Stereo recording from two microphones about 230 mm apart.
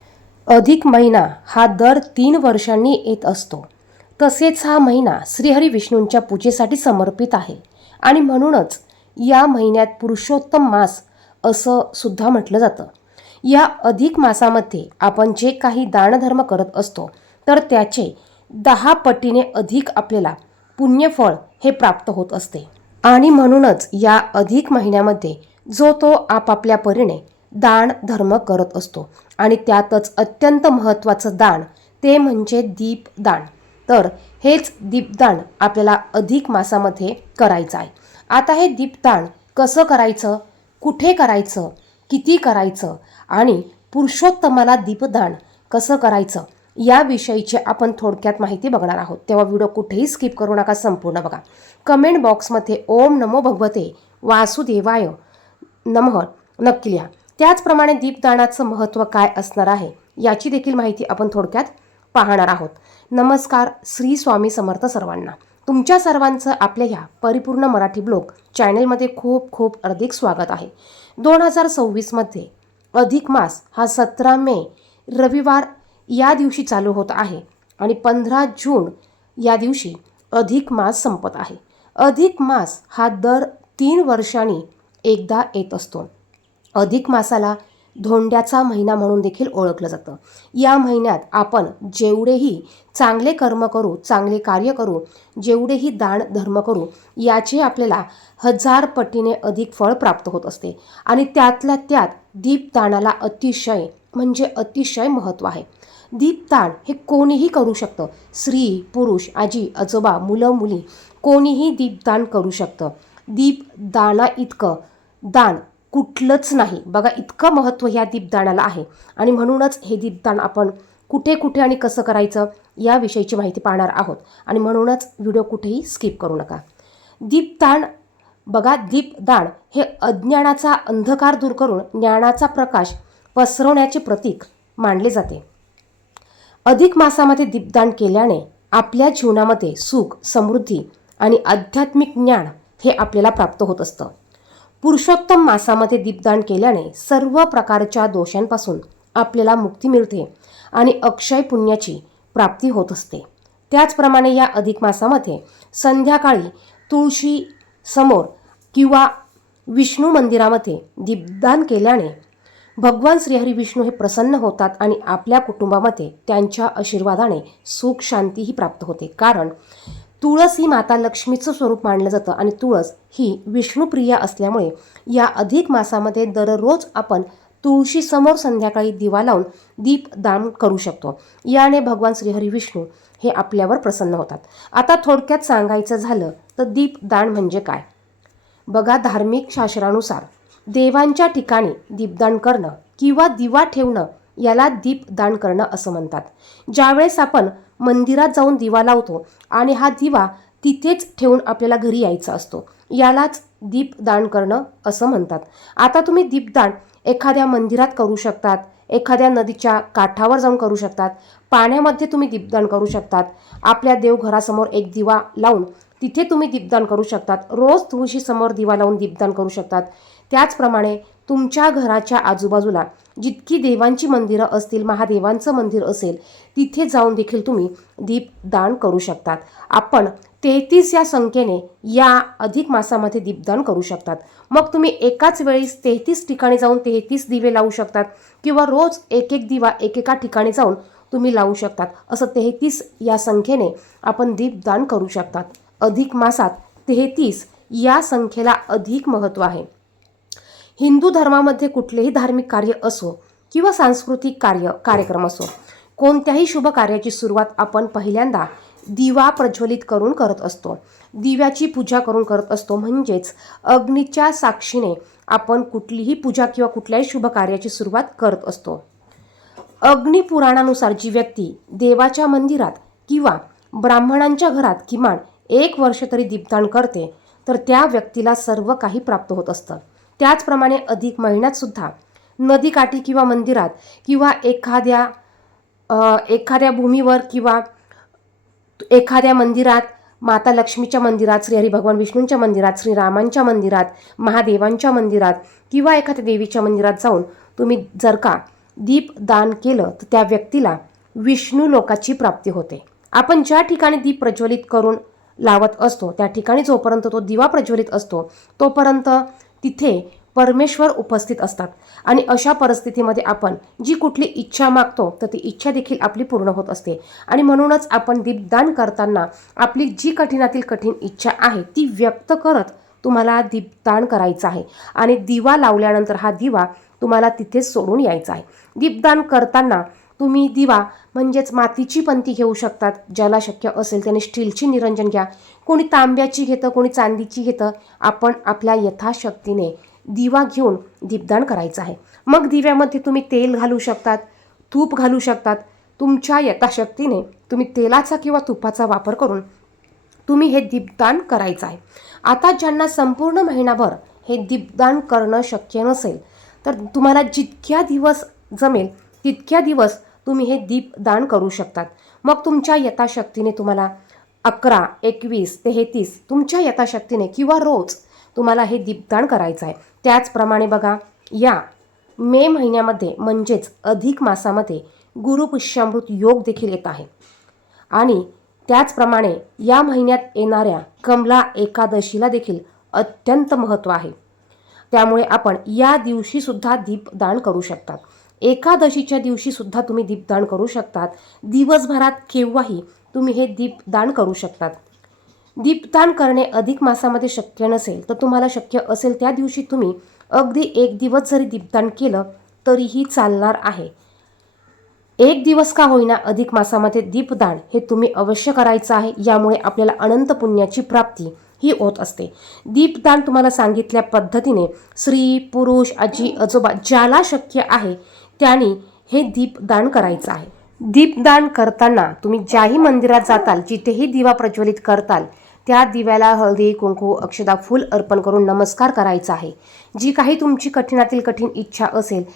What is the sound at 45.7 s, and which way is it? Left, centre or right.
A woman's voice, centre.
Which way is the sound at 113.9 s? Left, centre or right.
Centre.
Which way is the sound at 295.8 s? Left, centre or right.
Centre.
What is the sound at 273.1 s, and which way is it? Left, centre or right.
A woman's voice, centre.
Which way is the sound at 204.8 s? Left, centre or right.
Centre.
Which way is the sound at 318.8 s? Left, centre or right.
Centre.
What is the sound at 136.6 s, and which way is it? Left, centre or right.
A woman's voice, left.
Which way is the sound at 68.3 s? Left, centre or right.
Centre.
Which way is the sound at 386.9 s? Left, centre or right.
Centre.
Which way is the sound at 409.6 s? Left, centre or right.
Centre.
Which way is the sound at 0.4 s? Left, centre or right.
Centre.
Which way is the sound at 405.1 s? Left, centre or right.
Centre.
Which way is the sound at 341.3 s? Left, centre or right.
Centre.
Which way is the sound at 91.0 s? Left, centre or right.
Centre.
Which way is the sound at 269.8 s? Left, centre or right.
Centre.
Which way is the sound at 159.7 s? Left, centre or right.
Left.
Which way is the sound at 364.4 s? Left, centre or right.
Centre.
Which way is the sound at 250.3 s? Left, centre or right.
Centre.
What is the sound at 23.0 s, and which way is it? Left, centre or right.
A woman's voice, centre.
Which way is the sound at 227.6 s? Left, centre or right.
Centre.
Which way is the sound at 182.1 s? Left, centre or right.
Centre.